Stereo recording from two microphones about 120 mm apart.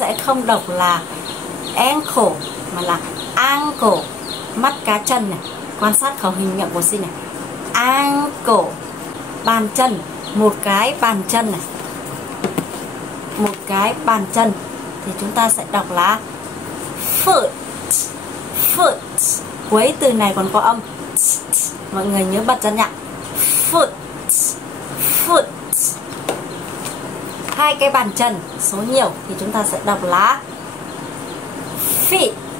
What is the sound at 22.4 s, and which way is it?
A woman's voice, 25° right (ahead or behind).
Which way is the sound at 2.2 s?
25° right (ahead or behind).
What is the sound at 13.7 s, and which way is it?
Speech, 25° right (ahead or behind).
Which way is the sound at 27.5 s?
25° right (ahead or behind).